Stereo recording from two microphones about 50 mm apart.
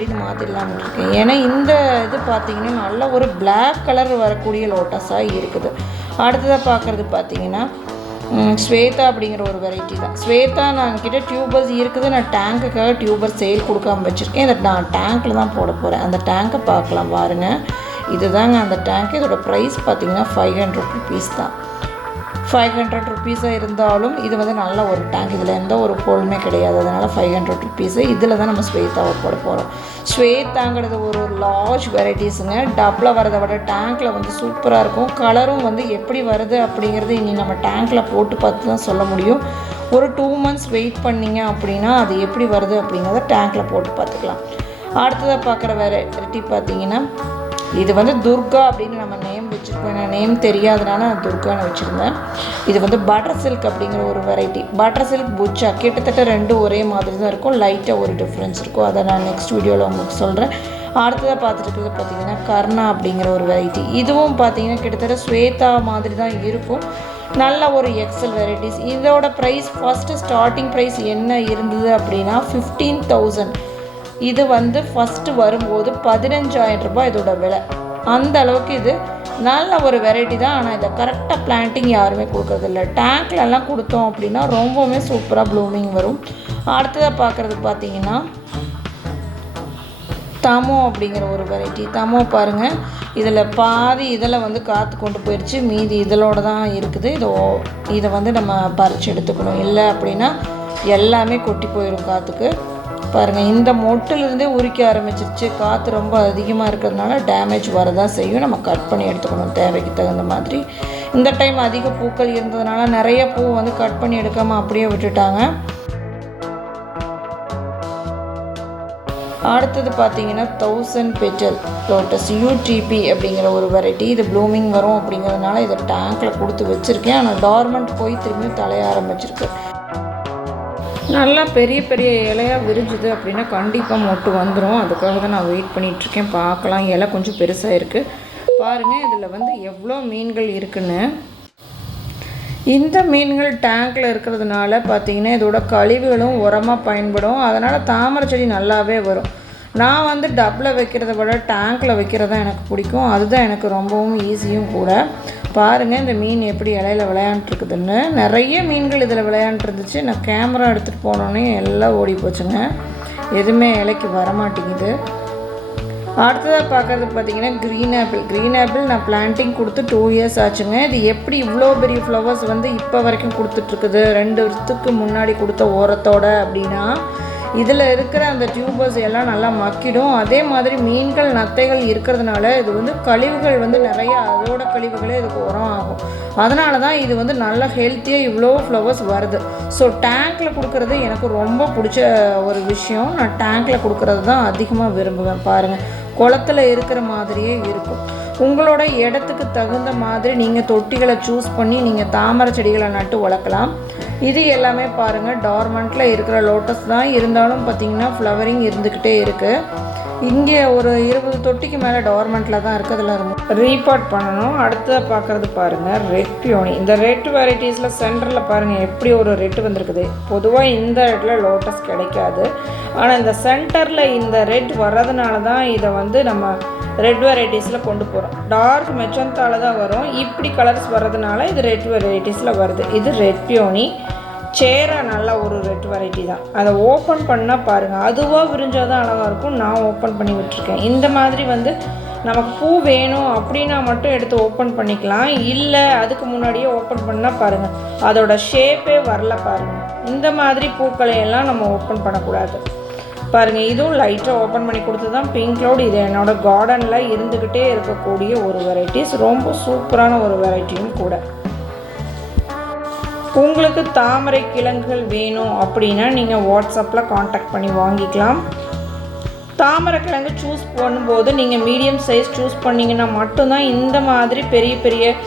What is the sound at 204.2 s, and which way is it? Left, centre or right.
Speech, left.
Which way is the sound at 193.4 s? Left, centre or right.
Left.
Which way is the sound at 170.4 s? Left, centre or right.
Left.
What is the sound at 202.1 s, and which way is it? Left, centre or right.
A woman's voice, left.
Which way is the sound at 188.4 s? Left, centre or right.
Left.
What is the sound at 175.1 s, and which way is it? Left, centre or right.
Speech, left.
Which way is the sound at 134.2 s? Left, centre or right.
Left.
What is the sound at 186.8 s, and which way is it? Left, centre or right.
A woman's voice, left.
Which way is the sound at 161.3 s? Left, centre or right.
Left.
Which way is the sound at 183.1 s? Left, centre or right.
Left.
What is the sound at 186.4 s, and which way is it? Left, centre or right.
A woman's voice, left.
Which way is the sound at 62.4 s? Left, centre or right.
Centre.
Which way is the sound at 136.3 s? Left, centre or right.
Left.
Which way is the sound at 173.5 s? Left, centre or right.
Left.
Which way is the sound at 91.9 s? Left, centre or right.
Centre.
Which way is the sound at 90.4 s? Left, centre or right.
Centre.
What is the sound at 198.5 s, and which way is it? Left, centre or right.
A woman's voice, left.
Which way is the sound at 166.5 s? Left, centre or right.
Left.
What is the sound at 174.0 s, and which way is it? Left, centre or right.
Speech, left.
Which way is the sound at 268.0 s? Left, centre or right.
Left.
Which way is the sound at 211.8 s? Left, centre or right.
Left.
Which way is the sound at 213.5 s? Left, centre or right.
Left.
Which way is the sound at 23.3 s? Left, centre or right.
Centre.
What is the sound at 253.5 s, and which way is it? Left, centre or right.
A woman's voice, left.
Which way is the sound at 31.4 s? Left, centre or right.
Centre.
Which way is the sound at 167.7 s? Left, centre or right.
Left.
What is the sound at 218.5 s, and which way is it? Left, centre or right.
A woman's voice, left.